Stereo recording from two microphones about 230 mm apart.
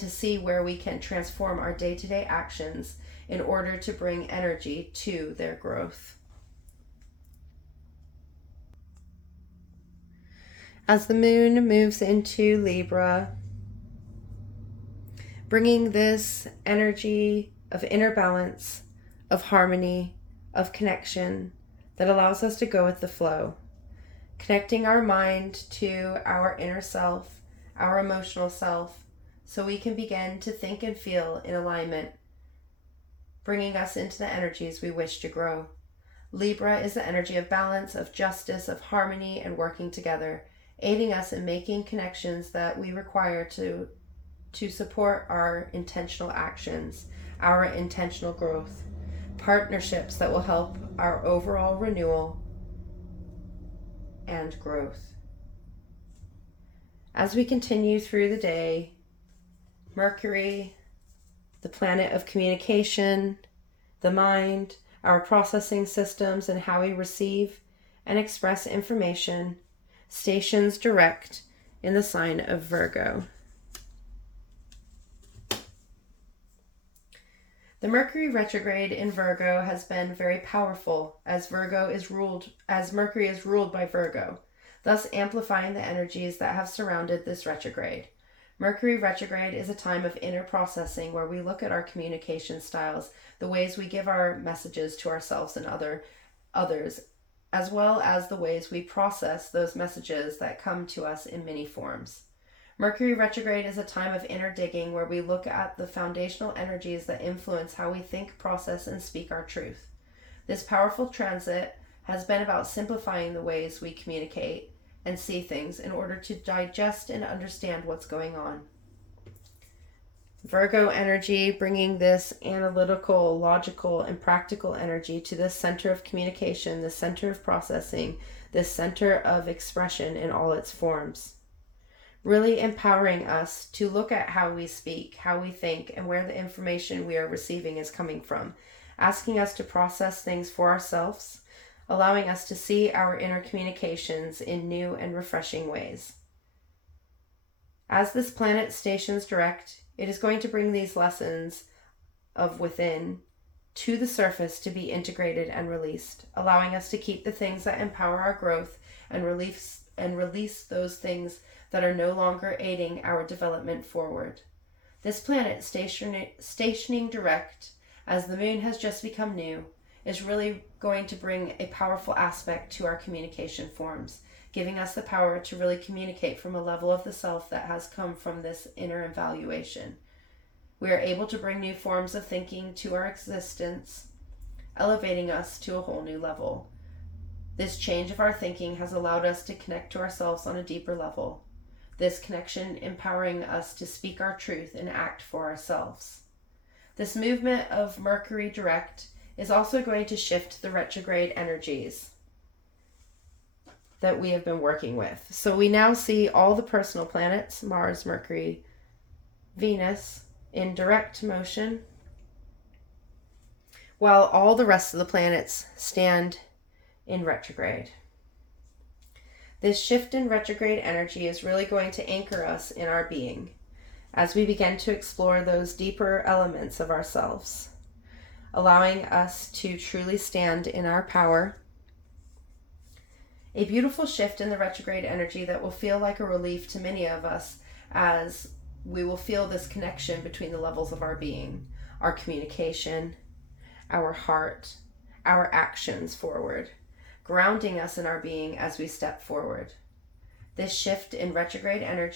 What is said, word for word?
to see where we can transform our day-to-day actions in order to bring energy to their growth. As the moon moves into Libra, bringing this energy of inner balance, of harmony, of connection that allows us to go with the flow, connecting our mind to our inner self, our emotional self, so we can begin to think and feel in alignment, bringing us into the energies we wish to grow. Libra is the energy of balance, of justice, of harmony, and working together, aiding us in making connections that we require to, to support our intentional actions, our intentional growth, partnerships that will help our overall renewal and growth. As we continue through the day, Mercury, the planet of communication, the mind, our processing systems and how we receive and express information, stations direct in the sign of Virgo. The Mercury retrograde in Virgo has been very powerful as Virgo is ruled, as Mercury is ruled by Virgo, thus amplifying the energies that have surrounded this retrograde. Mercury retrograde is a time of inner processing where we look at our communication styles, the ways we give our messages to ourselves and other others, as well as the ways we process those messages that come to us in many forms. Mercury retrograde is a time of inner digging where we look at the foundational energies that influence how we think, process, and speak our truth. This powerful transit has been about simplifying the ways we communicate and see things in order to digest and understand what's going on. Virgo energy, bringing this analytical, logical, and practical energy to this center of communication, the center of processing, this center of expression in all its forms. Really empowering us to look at how we speak, how we think, and where the information we are receiving is coming from, asking us to process things for ourselves, allowing us to see our inner communications in new and refreshing ways. As this planet stations direct, it is going to bring these lessons of within to the surface to be integrated and released, allowing us to keep the things that empower our growth and release and release those things that are no longer aiding our development forward. This planet station, stationing direct as the moon has just become new is really going to bring a powerful aspect to our communication forms, giving us the power to really communicate from a level of the self that has come from this inner evaluation. We are able to bring new forms of thinking to our existence, elevating us to a whole new level. This change of our thinking has allowed us to connect to ourselves on a deeper level. This connection empowering us to speak our truth and act for ourselves. This movement of Mercury direct is also going to shift the retrograde energies that we have been working with. So we now see all the personal planets, Mars, Mercury, Venus, in direct motion, while all the rest of the planets stand in retrograde. This shift in retrograde energy is really going to anchor us in our being as we begin to explore those deeper elements of ourselves, allowing us to truly stand in our power. A beautiful shift in the retrograde energy that will feel like a relief to many of us as we will feel this connection between the levels of our being, our communication, our heart, our actions forward, grounding us in our being as we step forward. This shift in retrograde energy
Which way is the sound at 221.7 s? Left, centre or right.
Left.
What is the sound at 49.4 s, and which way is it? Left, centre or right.
Speech, left.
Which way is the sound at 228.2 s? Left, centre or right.
Left.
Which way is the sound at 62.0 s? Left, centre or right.
Left.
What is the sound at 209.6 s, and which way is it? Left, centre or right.
Speech, left.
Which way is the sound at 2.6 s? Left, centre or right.
Left.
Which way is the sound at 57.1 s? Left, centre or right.
Left.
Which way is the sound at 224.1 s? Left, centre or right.
Left.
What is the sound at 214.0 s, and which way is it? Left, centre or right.
Speech, left.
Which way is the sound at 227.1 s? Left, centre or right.
Left.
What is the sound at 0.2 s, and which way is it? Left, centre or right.
Speech, left.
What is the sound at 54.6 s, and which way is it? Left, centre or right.
Speech, left.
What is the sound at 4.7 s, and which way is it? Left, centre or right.
Speech, left.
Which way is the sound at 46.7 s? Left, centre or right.
Left.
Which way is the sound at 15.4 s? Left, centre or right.
Left.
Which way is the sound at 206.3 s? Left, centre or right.
Left.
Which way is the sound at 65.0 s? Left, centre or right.
Left.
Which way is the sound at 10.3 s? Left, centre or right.
Left.